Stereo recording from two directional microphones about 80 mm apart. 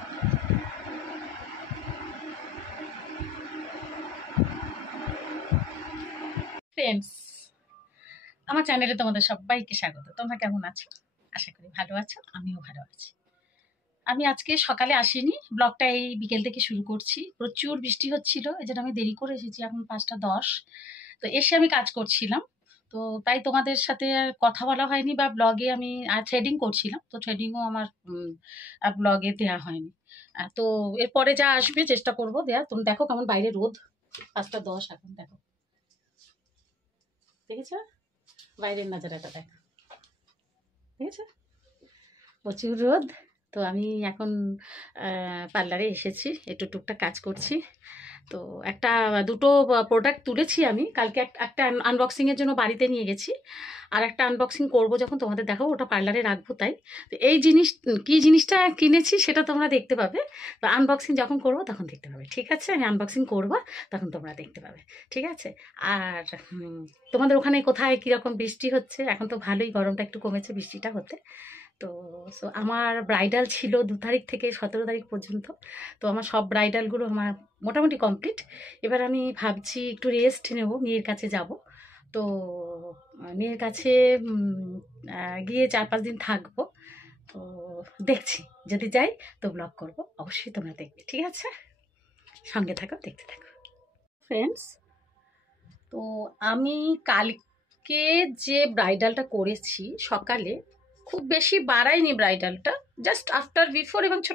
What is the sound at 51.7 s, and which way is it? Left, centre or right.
A woman's voice, centre.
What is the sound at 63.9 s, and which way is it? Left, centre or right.
Speech, centre.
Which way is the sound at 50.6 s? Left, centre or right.
Right.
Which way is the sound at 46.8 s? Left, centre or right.
Right.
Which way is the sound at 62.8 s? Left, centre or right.
Centre.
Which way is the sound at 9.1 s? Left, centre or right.
Centre.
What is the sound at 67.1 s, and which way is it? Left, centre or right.
A woman's voice, centre.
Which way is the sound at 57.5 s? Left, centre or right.
Centre.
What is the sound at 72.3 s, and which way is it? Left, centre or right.
A woman's voice, right.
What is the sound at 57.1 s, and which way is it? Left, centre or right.
A woman's voice, centre.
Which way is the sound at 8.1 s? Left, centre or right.
Right.